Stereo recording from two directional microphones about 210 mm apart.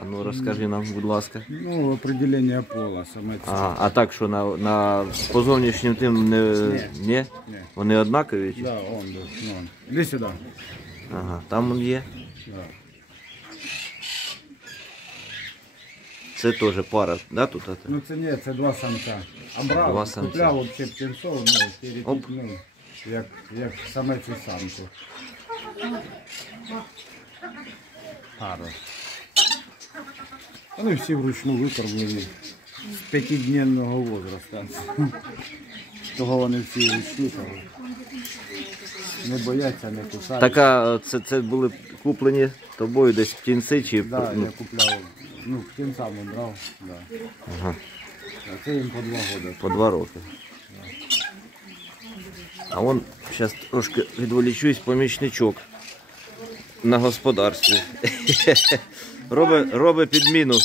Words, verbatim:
А ну розкажи нам, будь ласка. Ну, определення пола саме це. Ага, а так що на, на по зовнішнім тим не, ні? Ні? Ні. Вони однакові? Так, да, он, ну, іди сюди. Ага, там він є? Да. Це теж пара, да, тут? Это? Ну це ні, це два самця. А брав, два самця. Купляв взагалі птенцов, ну, перетікнув, як, як саме ці самці. Пара. Вони всі вручну викормлені з п'ятидневного возрасту. Того вони всі вручну. Не бояться, не кусаються. Так, а це, це були куплені тобою десь птенці чи? Так, да, ну... я купляв, ну, птенцям брав, да. Ага. А це їм по два роки. По два роки. Да. А вон, зараз трошки відволічусь, помічничок на господарстві. Робить, робить підміну.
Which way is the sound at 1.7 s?
50° left (ahead or behind).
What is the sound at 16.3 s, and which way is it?
Speech, centre (ahead or behind).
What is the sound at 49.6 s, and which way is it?
Speech, 15° left (ahead or behind).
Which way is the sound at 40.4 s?
5° left (ahead or behind).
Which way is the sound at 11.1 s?
Centre (ahead or behind).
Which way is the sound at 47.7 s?
10° left (ahead or behind).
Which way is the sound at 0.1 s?
10° left (ahead or behind).